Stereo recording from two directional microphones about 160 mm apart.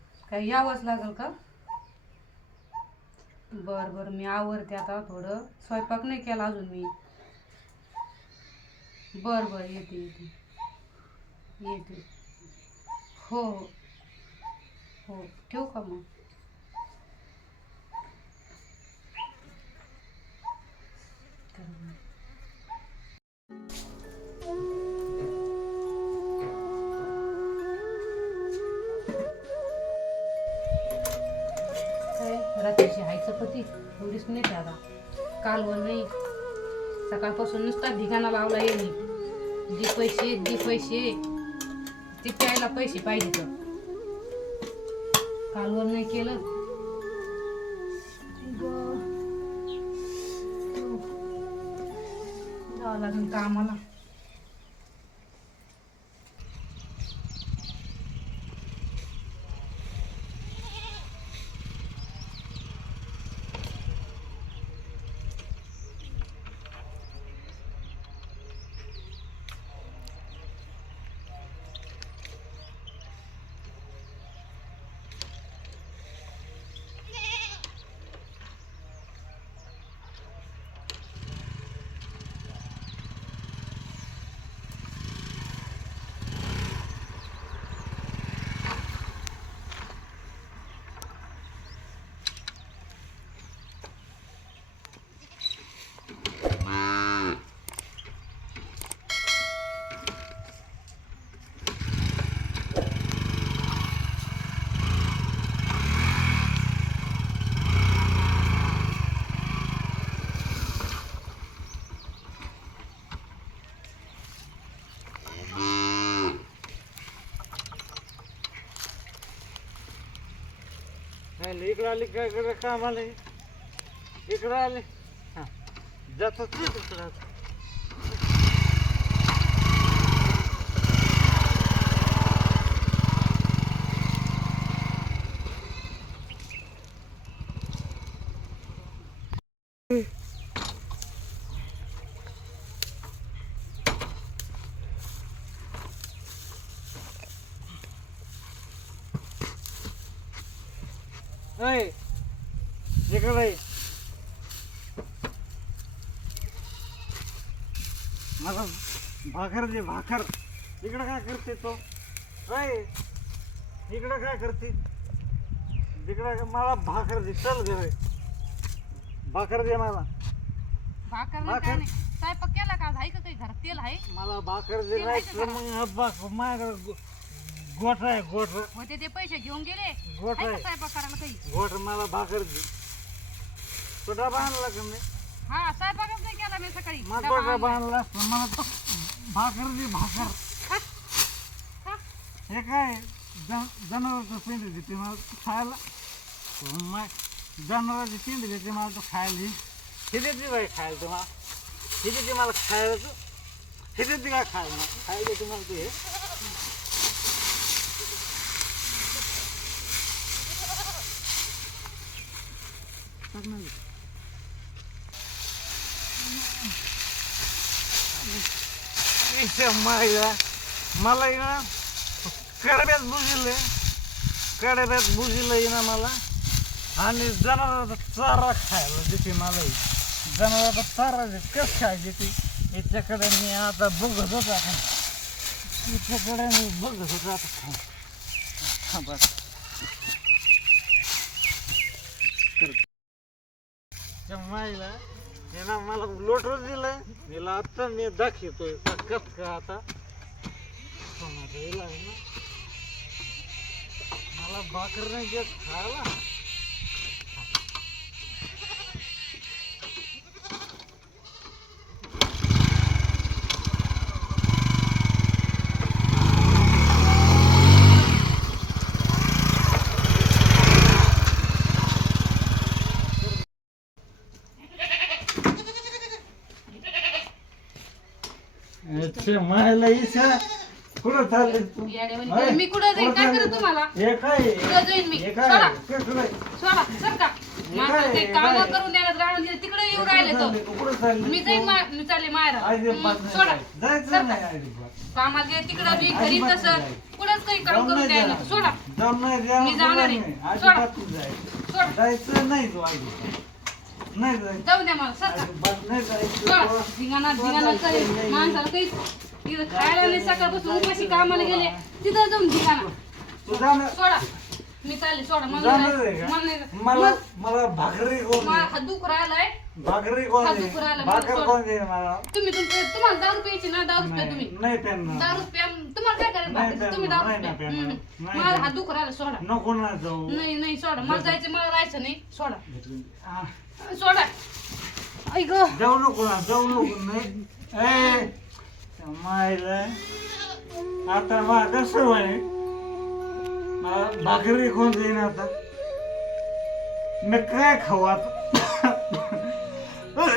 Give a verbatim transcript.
काय यावंच लागेल का? बरं बरं मी आवरते आता, थोडं स्वयंपाक नाही केला अजून मी. बरं बरं येते येते येते. हो हो हो ठेवू का मग? रात्रीची हाय चपाती एवढीच नाही आता, कालवण नाही. सकाळपासून नुसता ढिगाणा लावला येईल. दे पैसे दे पैसे, ते प्यायला पैसे पाहिजे तर कालवण नाही केलं. जावं लागेल कामाला. इकडं आले काय इकडं काम आलं, इकडं आले हां जातात ना तिकडं. Hey, इकडे माझा भाकर दे भाकर. इकडं काय करते तो? काय इकडं काय करते? इकडं मला भाकर दे. चल घरी भाकर दे मला. भाकर भाकर स्वयंपाक केला का? आहे का काही घरात तेल आहे? मला भाकर दे. नाही मग माझ्याकडे गोठ आहे गोठ होते ते पैसे घेऊन गेले गोठ आहे स्वयंपाक करायला काही गोठ मला भाकर दे तो डबा आणला का मी हा स्वयंपाकच नाही केला मी सकाळी मला डबा आणला मला तो भाकर दे भाकर हे काय जनावरचं पेंड देते मला खायला जनावराची पेंड देते मला तो खायला हे देते बाई खायला तुम्हाला हे देते मला खायला तू हे देते काय खायला खायला देते मला तू हे मायला मला ना कडब्यात बुजिले कडब्यात बुजिलं ना मला आणि जनावराचा चारा खायला देते मला जनावराचा चारा कस खायला देते याच्याकडे मी आता बघत होता याच्याकडे मी बघत होता आता बस मायला हे ना मला लोटर दिलंय हिला आता मी दाखवतोय कस का आता मला भाकर नाही देत खायला अच्छा मायला इच्छा कुठं चालले तू मी कुठं जाईन काय करत तुम्हाला हे काय कुठं जाईन मी सोडा सोडा सर का मला ते काम करून देण्यात राहून तिकडे येऊ राहिले तो मी जाईन मी चालले मायरा सोडा जायचं नाही कामात गे तिकडे बी घरी तसं कुठंच काही काम करून द्यायला सोडा मी जाणार आहे सोडा सोडा जायचं नाही तू आई नाही जाऊ द्या मला सर धिंगाणा धिंगाणा करेल माणसाला काही तिथं खायला नाही सकाळपासून उपाशी कामाला गेले तिथं जाऊन धिंगाणा सोडा मी चालले सोडा मला मला भाकरी मला दुख राहिलाय भाकरी कोण दुख राहिला तुम्ही तुमचं तुम्हाला दारू प्यायची ना दारू प्या तुम्ही नाही दारू प्या तुम्हाला काय करायचं तुम्ही दारू प्या मला हा दुख राहिला सोडा नको ना जाऊ नाही नाही सोडा मला जायचं मला राहायचं नाही सोडा सोडा ऐक जाऊ नको ना जाऊ नको नाही मायला आता मला कसं वाय भाकरी कोण देईन आता मी काय खाऊ आता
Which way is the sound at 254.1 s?
15° left (ahead or behind).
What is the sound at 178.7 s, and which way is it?
Speech, 10° right (ahead or behind).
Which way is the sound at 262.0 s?
Centre (ahead or behind).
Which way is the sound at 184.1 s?
15° left (ahead or behind).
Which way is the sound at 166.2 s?
20° left (ahead or behind).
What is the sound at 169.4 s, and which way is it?
A man's voice, 15° left (ahead or behind).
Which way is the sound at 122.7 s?
15° left (ahead or behind).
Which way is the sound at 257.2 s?
5° left (ahead or behind).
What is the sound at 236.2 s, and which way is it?
Speech, 20° left (ahead or behind).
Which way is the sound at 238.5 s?
30° left (ahead or behind).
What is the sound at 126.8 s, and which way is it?
Speech, centre (ahead or behind).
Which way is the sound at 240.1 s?
30° left (ahead or behind).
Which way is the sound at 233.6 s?
25° left (ahead or behind).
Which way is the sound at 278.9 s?
90° left.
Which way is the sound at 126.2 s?
25° left (ahead or behind).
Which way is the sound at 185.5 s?
10° right (ahead or behind).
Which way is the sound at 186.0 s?
10° right (ahead or behind).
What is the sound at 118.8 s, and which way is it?
Crushing, 10° right (ahead or behind).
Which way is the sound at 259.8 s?
10° left (ahead or behind).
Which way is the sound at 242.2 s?
20° left (ahead or behind).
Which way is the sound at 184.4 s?
5° right (ahead or behind).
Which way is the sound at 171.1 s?
10° right (ahead or behind).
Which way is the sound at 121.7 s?
10° left (ahead or behind).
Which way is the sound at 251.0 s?
Centre (ahead or behind).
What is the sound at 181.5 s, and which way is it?
Speech, 15° left (ahead or behind).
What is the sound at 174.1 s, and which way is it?
Speech, 15° left (ahead or behind).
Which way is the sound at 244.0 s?
10° right (ahead or behind).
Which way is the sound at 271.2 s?
20° right (ahead or behind).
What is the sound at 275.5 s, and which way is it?
Goat, 90° left.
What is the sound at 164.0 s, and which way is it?
Speech, 10° left (ahead or behind).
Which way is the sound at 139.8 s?
15° right (ahead or behind).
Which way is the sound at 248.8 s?
5° left (ahead or behind).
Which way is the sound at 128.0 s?
Centre (ahead or behind).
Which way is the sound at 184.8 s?
20° left (ahead or behind).